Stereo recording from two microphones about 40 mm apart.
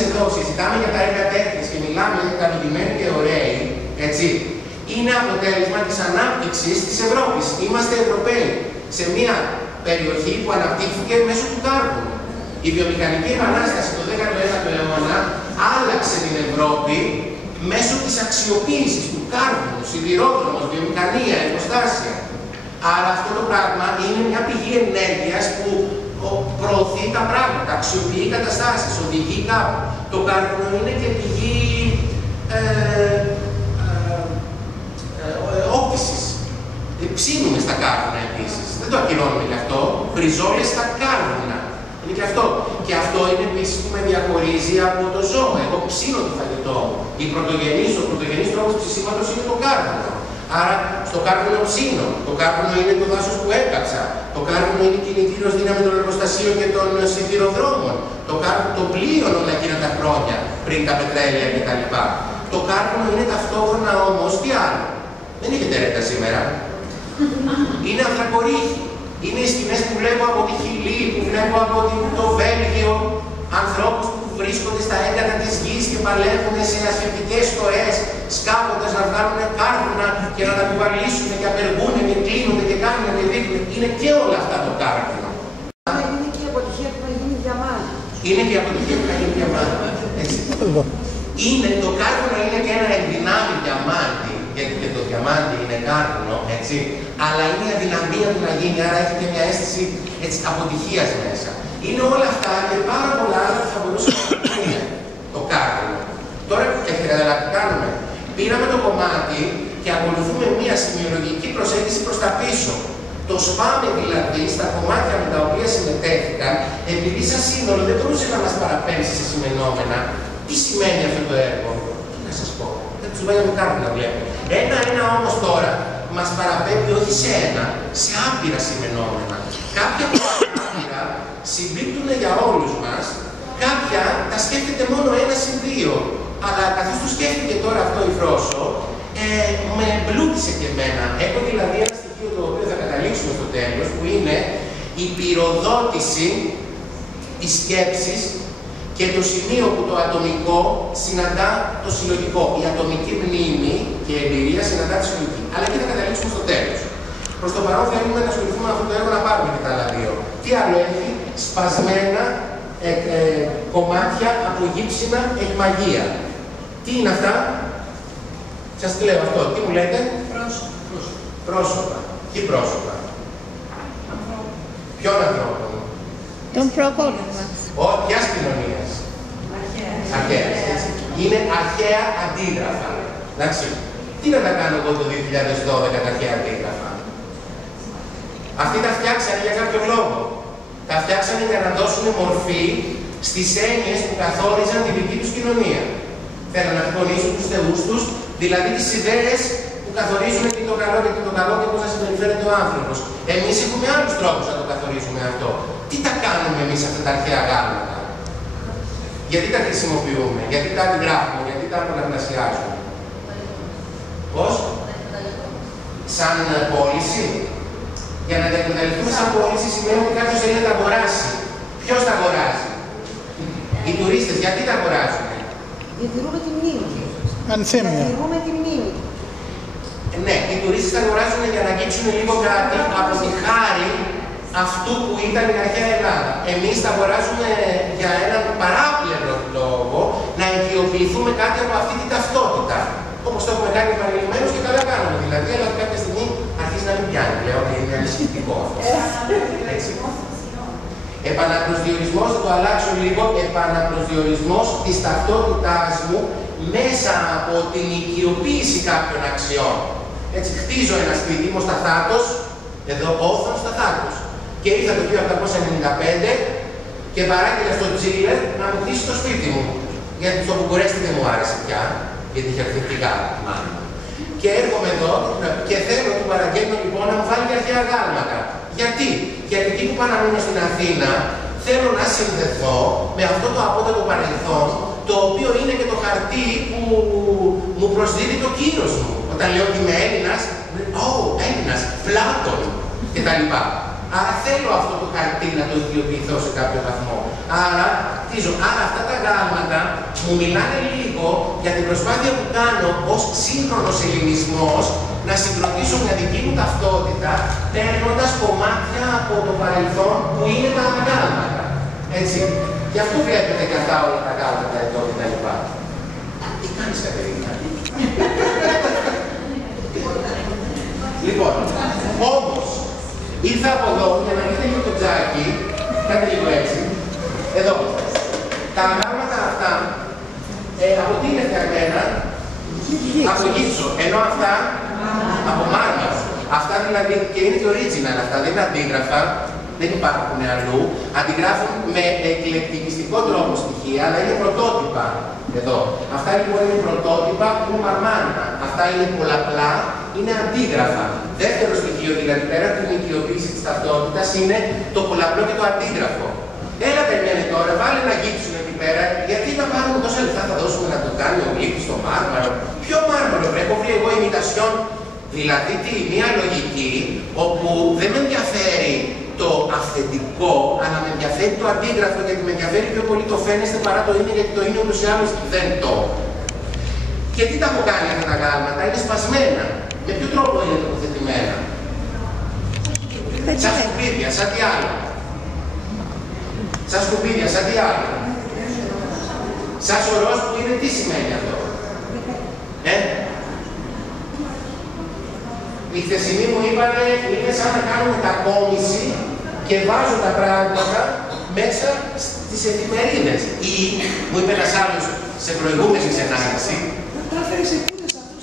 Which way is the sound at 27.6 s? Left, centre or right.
Centre.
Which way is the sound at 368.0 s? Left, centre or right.
Centre.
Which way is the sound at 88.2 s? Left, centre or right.
Centre.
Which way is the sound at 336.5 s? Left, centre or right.
Centre.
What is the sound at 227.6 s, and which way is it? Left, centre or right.
A man's voice, centre.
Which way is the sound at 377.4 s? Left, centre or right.
Centre.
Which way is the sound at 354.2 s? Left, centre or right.
Right.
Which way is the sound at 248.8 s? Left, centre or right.
Right.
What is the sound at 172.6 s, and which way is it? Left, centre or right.
A man's voice, centre.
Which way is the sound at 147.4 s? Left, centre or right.
Centre.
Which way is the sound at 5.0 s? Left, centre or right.
Centre.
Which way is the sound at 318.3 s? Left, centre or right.
Centre.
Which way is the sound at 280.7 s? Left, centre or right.
Centre.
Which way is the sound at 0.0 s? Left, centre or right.
Centre.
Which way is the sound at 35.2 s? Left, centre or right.
Centre.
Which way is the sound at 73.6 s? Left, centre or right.
Centre.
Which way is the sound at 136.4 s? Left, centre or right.
Centre.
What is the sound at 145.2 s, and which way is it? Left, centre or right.
Speech, centre.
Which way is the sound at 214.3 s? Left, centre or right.
Centre.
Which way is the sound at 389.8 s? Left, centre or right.
Centre.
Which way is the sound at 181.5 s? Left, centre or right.
Centre.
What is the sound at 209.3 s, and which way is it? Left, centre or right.
A man's voice, centre.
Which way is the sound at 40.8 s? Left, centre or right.
Centre.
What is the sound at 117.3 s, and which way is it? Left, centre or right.
A man's voice, centre.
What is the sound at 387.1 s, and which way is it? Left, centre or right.
A woman's voice, centre.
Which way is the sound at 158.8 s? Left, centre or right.
Centre.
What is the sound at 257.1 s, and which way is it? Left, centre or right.
A man's voice, centre.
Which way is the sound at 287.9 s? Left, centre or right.
Centre.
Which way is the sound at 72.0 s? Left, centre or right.
Centre.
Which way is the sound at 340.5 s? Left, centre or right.
Centre.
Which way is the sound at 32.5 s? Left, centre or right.
Centre.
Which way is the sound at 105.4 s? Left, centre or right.
Centre.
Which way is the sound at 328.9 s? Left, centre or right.
Centre.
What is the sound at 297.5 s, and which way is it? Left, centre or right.
A man's voice, centre.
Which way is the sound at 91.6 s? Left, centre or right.
Centre.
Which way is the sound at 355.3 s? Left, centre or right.
Centre.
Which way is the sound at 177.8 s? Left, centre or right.
Centre.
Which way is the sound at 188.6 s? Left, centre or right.
Centre.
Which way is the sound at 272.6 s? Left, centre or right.
Centre.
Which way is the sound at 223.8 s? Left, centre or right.
Centre.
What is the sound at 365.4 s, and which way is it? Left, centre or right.
A man's voice, centre.